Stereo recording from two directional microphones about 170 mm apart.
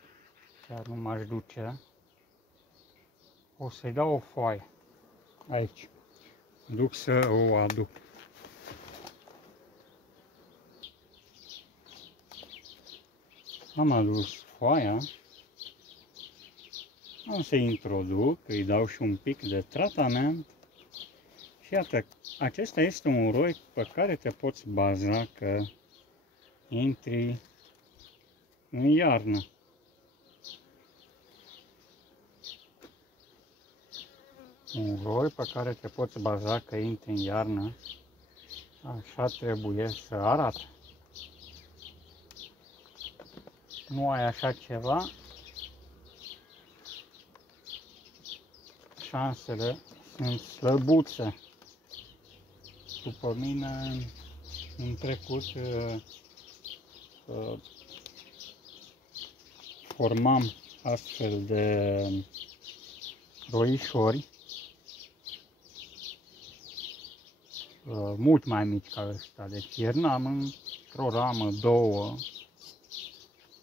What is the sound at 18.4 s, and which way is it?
Speech, 55° left (ahead or behind).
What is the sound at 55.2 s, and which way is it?
Speech, 40° left (ahead or behind).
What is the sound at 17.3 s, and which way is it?
Speech, 45° left (ahead or behind).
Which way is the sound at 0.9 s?
5° left (ahead or behind).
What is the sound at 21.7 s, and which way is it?
Speech, 60° left (ahead or behind).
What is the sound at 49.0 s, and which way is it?
Speech, 5° left (ahead or behind).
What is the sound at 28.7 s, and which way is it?
Speech, 65° left (ahead or behind).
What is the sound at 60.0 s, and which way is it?
Speech, 50° left (ahead or behind).